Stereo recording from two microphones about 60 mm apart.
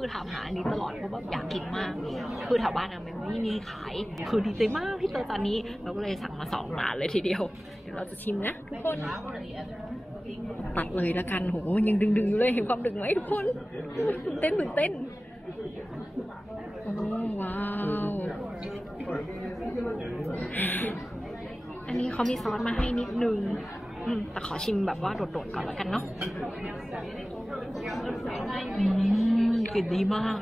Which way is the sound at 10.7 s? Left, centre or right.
Left.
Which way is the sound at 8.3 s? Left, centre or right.
Left.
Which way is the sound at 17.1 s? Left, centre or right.
Left.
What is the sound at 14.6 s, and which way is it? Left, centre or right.
A woman's voice, left.